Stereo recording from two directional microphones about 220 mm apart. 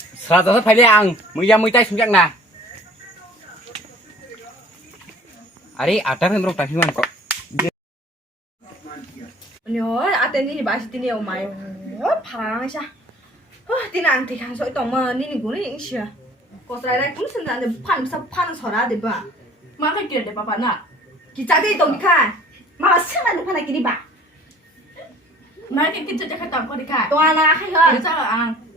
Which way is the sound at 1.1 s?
Centre (ahead or behind).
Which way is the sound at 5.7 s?
Centre (ahead or behind).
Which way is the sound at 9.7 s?
Centre (ahead or behind).